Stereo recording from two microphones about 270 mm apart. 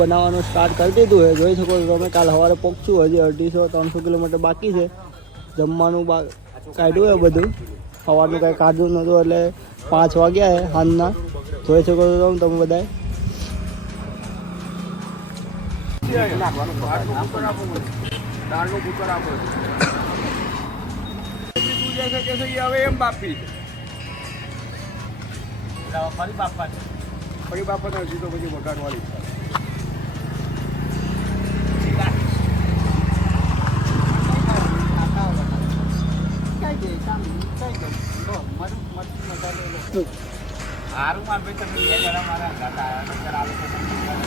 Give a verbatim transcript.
બનાવવાનું સ્ટાર્ટ કરી દીધું છે. જોઈ શકો છો તમે. કાલ સવારે પહોંચશું. હજી અઢીસો ત્રણસો કિલોમીટર બાકી છે. જમવાનું બા કાઢ્યું છે બધું. સવારનું કાંઈ કાઢવું નહોતું એટલે પાંચ વાગ્યા છે સાંજના. જોઈ શકો છો તમે તમે બધા. એમ બાપી ફરી બાપા ફરી બાપા સીધો પછી વગાડવાળી સારું માર ભાઈ તમે બે જણા મારા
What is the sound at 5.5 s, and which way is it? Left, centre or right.
Speech, right.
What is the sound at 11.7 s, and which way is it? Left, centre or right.
Speech, right.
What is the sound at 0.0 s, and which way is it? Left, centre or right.
Speech, right.